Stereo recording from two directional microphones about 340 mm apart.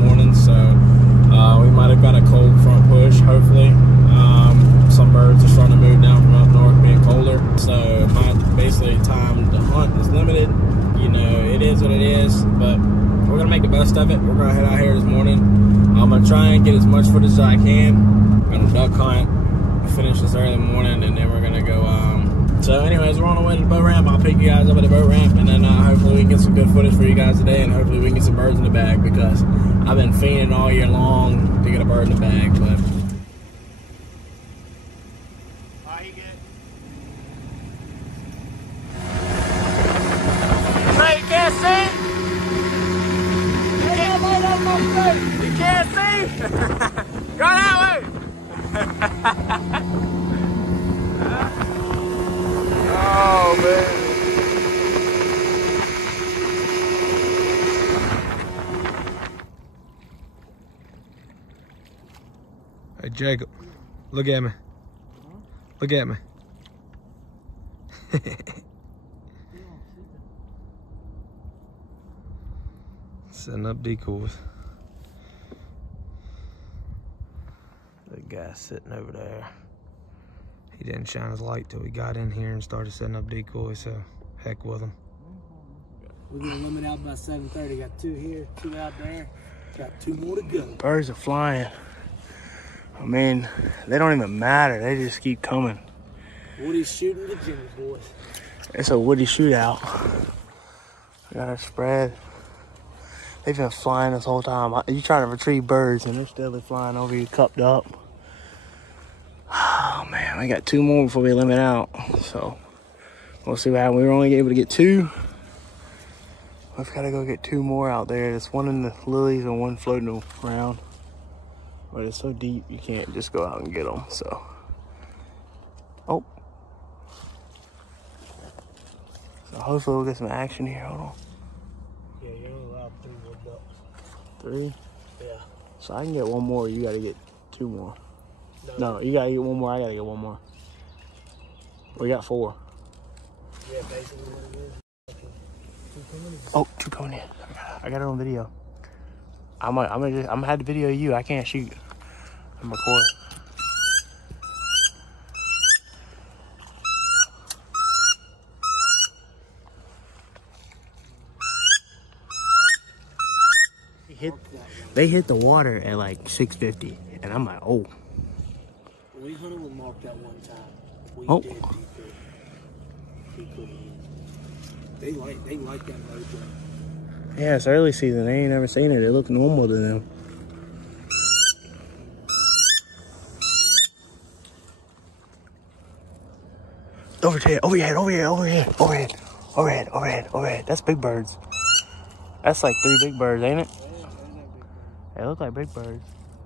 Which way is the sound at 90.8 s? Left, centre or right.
Centre.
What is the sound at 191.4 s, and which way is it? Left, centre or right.
Owl, right.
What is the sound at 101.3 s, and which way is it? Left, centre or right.
Speech, centre.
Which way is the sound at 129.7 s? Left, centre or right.
Centre.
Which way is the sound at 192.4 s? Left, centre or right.
Centre.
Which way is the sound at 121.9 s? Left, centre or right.
Centre.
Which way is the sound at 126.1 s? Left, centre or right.
Centre.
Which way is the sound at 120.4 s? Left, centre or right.
Centre.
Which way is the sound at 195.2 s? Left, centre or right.
Centre.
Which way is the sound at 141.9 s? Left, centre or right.
Centre.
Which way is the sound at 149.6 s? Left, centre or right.
Centre.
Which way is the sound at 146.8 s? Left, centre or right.
Centre.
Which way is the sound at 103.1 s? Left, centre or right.
Centre.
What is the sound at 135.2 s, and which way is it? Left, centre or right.
Speech, right.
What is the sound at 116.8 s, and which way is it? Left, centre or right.
Speech, centre.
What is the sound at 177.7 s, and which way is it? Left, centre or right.
Speech, centre.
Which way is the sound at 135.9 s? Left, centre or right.
Centre.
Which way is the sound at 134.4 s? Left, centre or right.
Centre.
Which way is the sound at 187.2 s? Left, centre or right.
Centre.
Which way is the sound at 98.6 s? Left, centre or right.
Centre.